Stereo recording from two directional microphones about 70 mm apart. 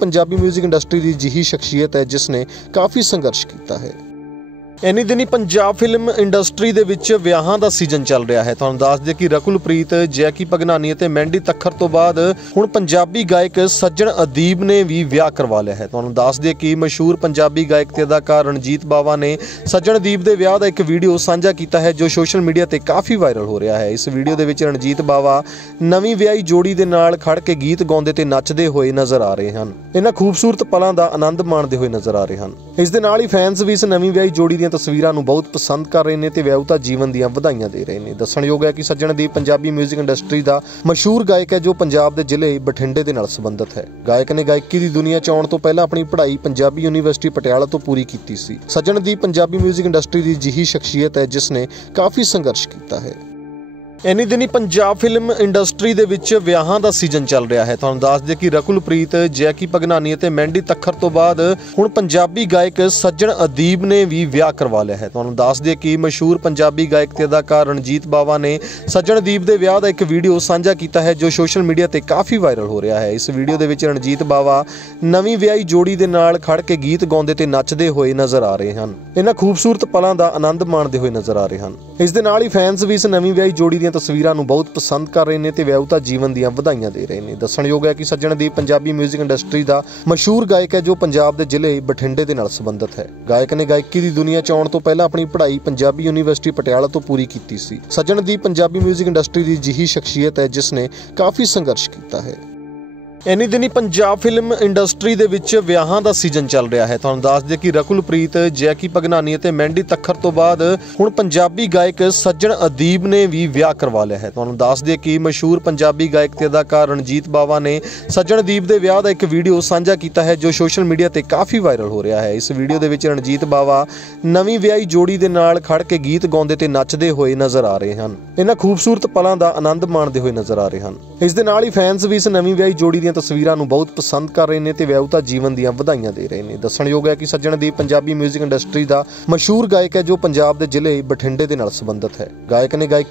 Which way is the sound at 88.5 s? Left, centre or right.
Right.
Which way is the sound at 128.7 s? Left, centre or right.
Centre.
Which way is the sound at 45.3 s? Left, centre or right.
Right.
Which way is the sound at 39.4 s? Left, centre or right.
Right.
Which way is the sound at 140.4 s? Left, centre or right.
Right.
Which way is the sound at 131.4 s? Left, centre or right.
Right.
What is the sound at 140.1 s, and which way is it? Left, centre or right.
Speech, right.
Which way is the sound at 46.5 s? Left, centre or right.
Right.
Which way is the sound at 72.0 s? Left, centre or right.
Centre.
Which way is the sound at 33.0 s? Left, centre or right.
Right.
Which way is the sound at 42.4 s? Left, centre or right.
Right.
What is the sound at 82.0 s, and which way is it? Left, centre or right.
Speech, right.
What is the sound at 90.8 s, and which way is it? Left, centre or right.
A man's voice, right.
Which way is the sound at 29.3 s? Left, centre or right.
Right.